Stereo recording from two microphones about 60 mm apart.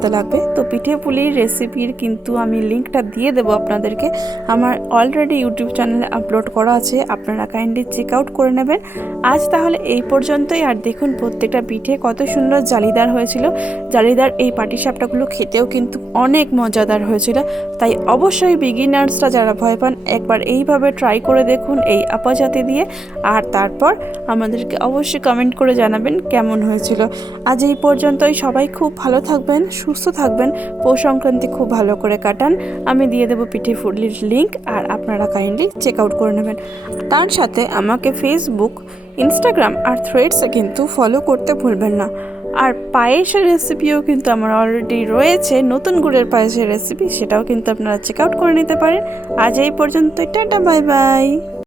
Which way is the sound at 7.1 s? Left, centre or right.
Right.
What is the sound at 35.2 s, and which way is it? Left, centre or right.
A woman's voice, right.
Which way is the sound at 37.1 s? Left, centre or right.
Right.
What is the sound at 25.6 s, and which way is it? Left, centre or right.
Speech, right.